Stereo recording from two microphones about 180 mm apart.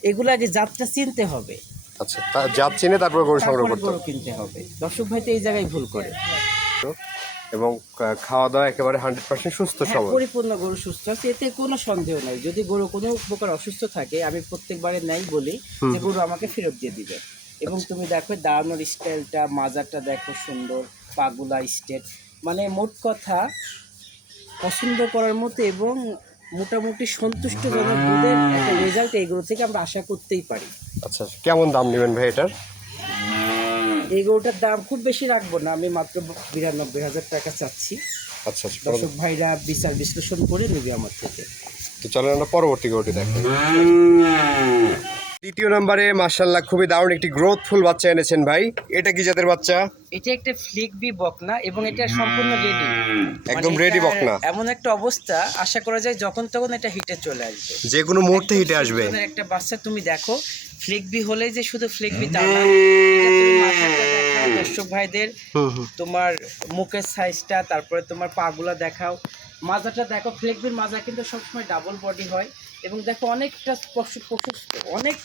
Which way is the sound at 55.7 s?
30° left (ahead or behind).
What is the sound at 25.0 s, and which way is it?
Speech, 45° right (ahead or behind).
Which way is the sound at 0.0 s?
50° right (ahead or behind).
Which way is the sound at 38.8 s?
35° right (ahead or behind).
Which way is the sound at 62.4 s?
55° left (ahead or behind).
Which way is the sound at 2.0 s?
10° left (ahead or behind).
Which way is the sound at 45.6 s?
5° right (ahead or behind).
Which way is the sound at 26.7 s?
65° right (ahead or behind).